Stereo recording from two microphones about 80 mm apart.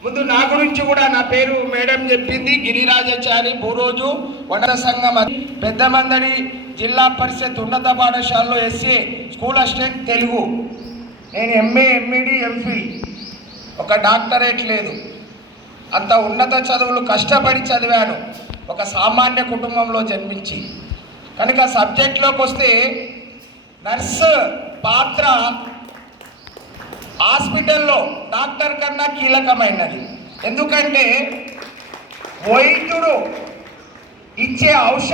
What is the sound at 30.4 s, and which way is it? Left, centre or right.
A man's voice, right.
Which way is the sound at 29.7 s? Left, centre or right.
Right.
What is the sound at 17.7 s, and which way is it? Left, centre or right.
A man's voice, right.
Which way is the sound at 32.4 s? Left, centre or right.
Right.